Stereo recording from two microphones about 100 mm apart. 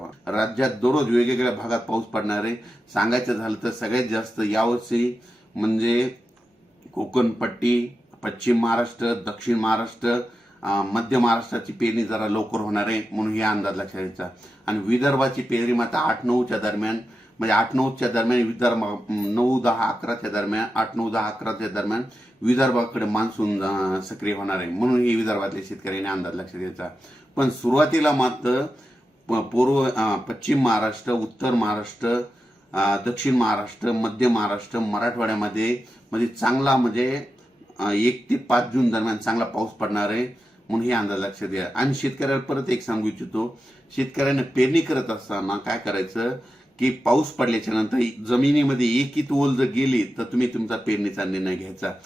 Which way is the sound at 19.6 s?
5° left (ahead or behind).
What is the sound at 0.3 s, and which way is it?
Speech, 5° left (ahead or behind).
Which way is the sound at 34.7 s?
5° left (ahead or behind).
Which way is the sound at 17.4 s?
10° left (ahead or behind).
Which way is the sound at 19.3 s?
15° left (ahead or behind).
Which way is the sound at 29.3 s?
10° left (ahead or behind).